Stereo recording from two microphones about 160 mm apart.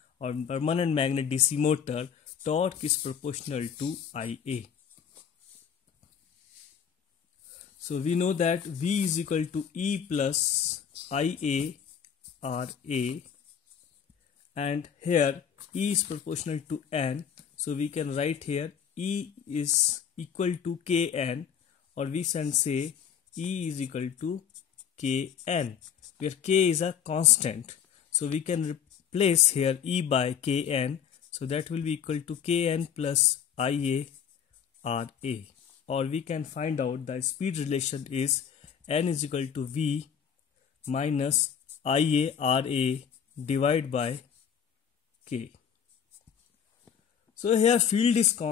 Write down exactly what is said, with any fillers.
on permanent magnet D C motor, torque is proportional to I A. So we know that V is equal to E plus I A R A, and here E is proportional to N, so we can write here E is equal to K N, or we can say E is equal to K N, where K is a constant, so we can replace here E by K N, so that will be equal to K N plus I A R A, or we can find out the speed relation is N is equal to V minus I A R A divided by K. So here field is constant.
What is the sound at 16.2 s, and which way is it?
Speech, 45° left (ahead or behind).